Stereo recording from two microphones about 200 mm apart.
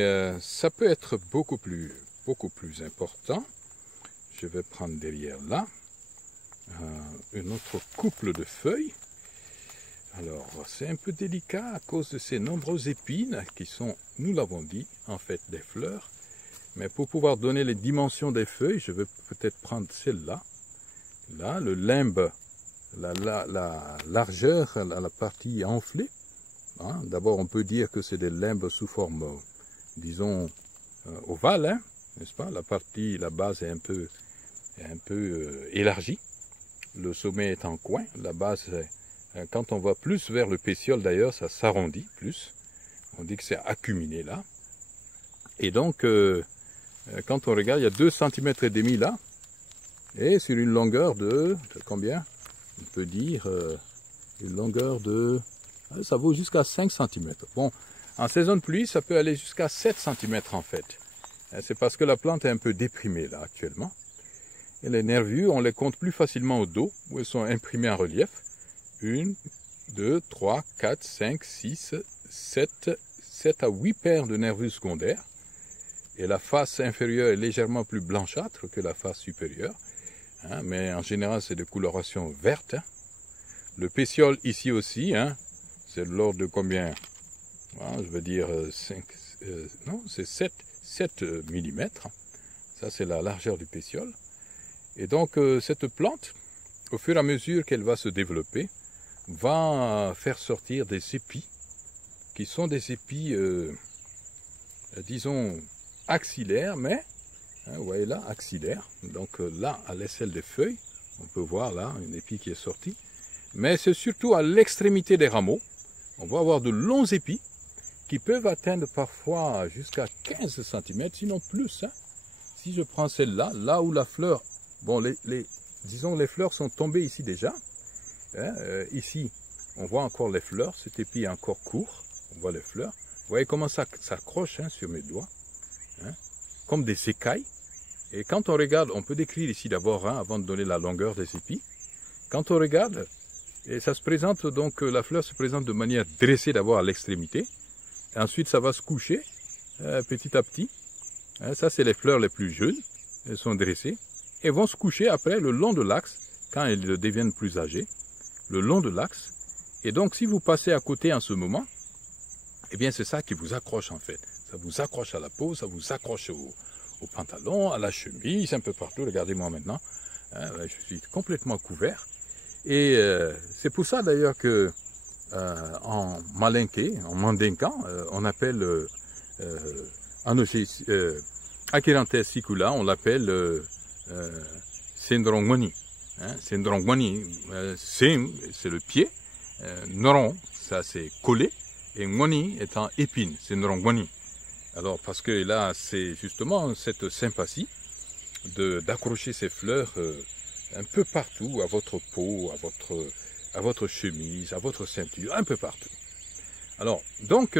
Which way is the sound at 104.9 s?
Centre (ahead or behind).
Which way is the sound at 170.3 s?
5° right (ahead or behind).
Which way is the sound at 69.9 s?
Centre (ahead or behind).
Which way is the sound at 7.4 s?
Centre (ahead or behind).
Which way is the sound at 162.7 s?
Centre (ahead or behind).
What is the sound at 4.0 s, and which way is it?
Speech, centre (ahead or behind).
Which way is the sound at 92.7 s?
5° right (ahead or behind).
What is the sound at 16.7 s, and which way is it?
Speech, 5° left (ahead or behind).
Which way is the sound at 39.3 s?
5° right (ahead or behind).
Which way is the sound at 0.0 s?
Centre (ahead or behind).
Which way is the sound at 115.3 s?
Centre (ahead or behind).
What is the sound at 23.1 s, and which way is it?
Speech, 15° left (ahead or behind).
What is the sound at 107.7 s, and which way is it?
Cricket, 20° right (ahead or behind).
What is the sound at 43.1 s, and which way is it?
Cricket, centre (ahead or behind).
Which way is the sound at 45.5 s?
5° left (ahead or behind).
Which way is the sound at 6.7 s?
10° left (ahead or behind).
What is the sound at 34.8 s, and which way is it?
Cricket, centre (ahead or behind).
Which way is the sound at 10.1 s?
5° left (ahead or behind).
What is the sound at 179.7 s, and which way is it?
Cricket, 20° right (ahead or behind).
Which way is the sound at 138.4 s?
5° right (ahead or behind).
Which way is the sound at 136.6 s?
10° right (ahead or behind).